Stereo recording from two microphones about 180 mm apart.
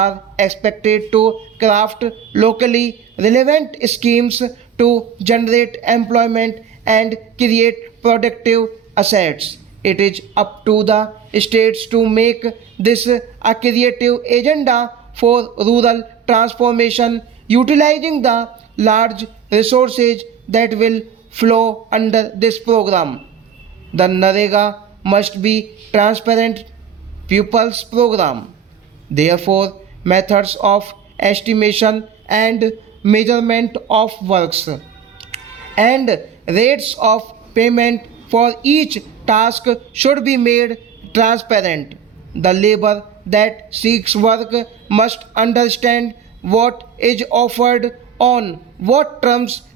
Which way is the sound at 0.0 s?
40° right (ahead or behind).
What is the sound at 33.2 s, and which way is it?
A man's voice, 35° right (ahead or behind).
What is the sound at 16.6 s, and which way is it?
Speech, 35° right (ahead or behind).